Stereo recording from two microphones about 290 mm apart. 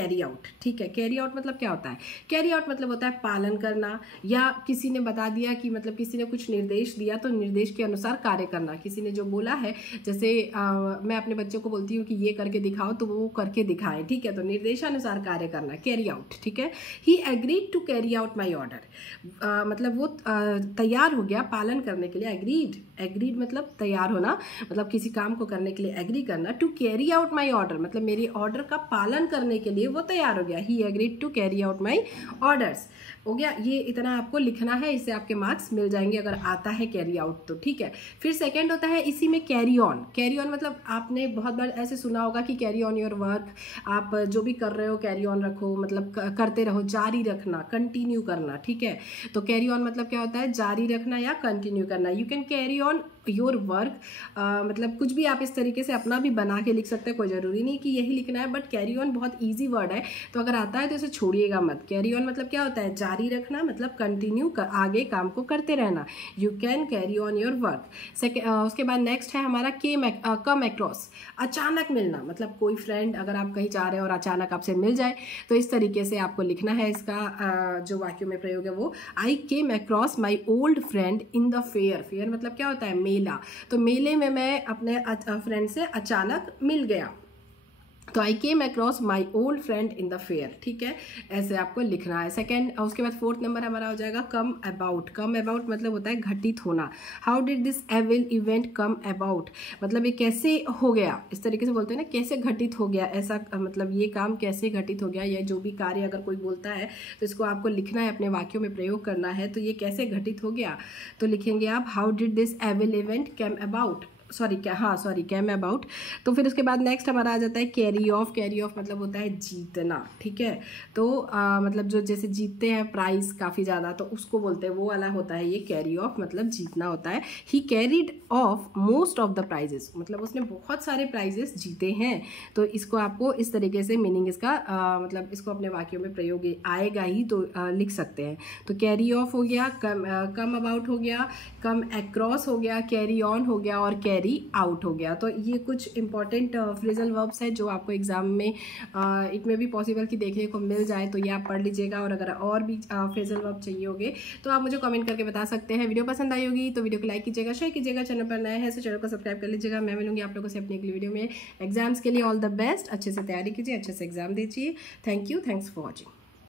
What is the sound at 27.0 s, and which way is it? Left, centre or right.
A woman's voice, centre.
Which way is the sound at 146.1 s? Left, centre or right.
Centre.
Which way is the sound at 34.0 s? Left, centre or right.
Centre.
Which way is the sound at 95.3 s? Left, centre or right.
Centre.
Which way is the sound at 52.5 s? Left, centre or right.
Centre.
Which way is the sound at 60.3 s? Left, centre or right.
Centre.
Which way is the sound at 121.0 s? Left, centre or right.
Centre.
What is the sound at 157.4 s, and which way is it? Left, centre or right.
A woman's voice, left.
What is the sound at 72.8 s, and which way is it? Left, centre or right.
Speech, centre.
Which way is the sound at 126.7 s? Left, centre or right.
Centre.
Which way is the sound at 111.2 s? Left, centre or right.
Centre.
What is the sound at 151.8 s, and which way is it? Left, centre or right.
Speech, centre.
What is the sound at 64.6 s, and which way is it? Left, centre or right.
A woman's voice, centre.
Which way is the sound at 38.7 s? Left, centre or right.
Centre.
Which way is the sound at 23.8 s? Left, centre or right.
Centre.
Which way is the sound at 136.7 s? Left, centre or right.
Centre.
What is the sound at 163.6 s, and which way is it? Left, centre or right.
Speech, centre.